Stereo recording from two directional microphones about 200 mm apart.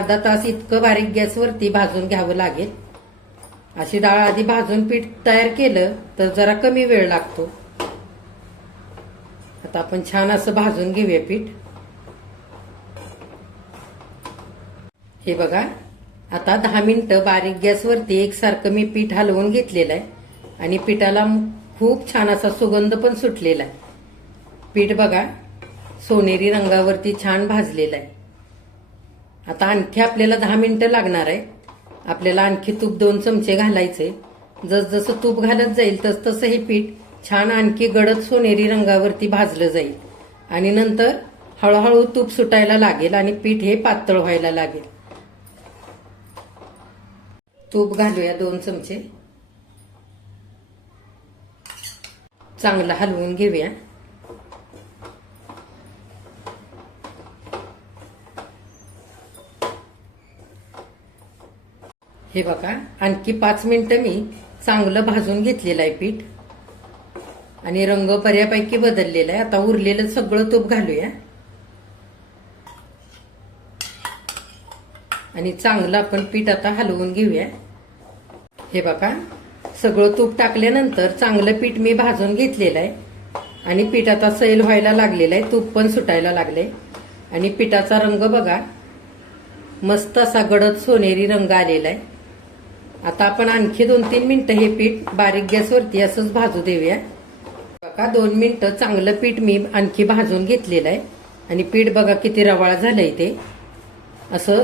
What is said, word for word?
अर्धा तास इतकं बारीक गॅसवरती भाजून घ्यावं लागेल. अशी डाळ आधी भाजून पीठ तयार केलं तर जरा कमी वेळ लागतो. आता आपण छान असं भाजून घेऊया पीठ. हे बघा, आता दहा मिनिटं बारीक गॅसवरती एकसारखं मी पीठ हलवून घेतलेलं आहे आणि पिठाला खूप छान असा सुगंध पण सुटलेला आहे. पीठ बघा सोनेरी रंगावरती छान भाजलेलं आहे. आता आणखी आपल्याला दहा मिनिटं लागणार आहे. आपल्याला आणखी तूप दोन चमचे घालायचे. जसजसं तूप घालत जाईल तस तसं हे पीठ छान आणखी गडद सोनेरी रंगावरती भाजलं जाईल आणि नंतर हळूहळू तूप सुटायला लागेल आणि पीठ हे पातळ व्हायला लागेल. तूप घालूया दोन चमचे. चांगलं हलवून घेऊया. हे बघा, आणखी पाच मिनिटं मी चांगलं भाजून घेतलेलं आहे पीठ आणि रंग बऱ्यापैकी बदललेला आहे. आता उरलेलं सगळं तूप घालूया आणि चांगलं आपण पीठ आता हलवून घेऊया. हे बघा, सगळं तूप टाकल्यानंतर चांगलं पीठ मी भाजून घेतलेलं आहे आणि पीठ आता सैल व्हायला लागलेलं आहे. तूप पण सुटायला लागलंय आणि पिठाचा रंग बघा मस्त असा गडद सोनेरी रंग आलेला आहे. आता आपण आणखी दोन तीन मिनिटं हे पीठ बारीक गॅसवरती असंच भाजू देऊया. बघा, दोन मिनिटं चांगलं पीठ मी आणखी भाजून घेतलेलं आहे आणि पीठ बघा किती रवाळ झालंय. ते असं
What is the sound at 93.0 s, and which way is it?
A woman's voice, 40° right (ahead or behind).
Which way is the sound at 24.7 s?
45° right (ahead or behind).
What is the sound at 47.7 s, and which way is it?
A woman's voice, 50° right (ahead or behind).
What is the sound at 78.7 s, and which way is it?
A woman's voice, 45° right (ahead or behind).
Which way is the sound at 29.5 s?
40° right (ahead or behind).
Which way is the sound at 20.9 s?
45° right (ahead or behind).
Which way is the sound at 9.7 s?
40° right (ahead or behind).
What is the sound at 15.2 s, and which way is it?
A woman's voice, 40° right (ahead or behind).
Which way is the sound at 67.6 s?
45° right (ahead or behind).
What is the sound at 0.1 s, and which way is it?
A woman's voice, 45° right (ahead or behind).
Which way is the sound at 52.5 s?
40° right (ahead or behind).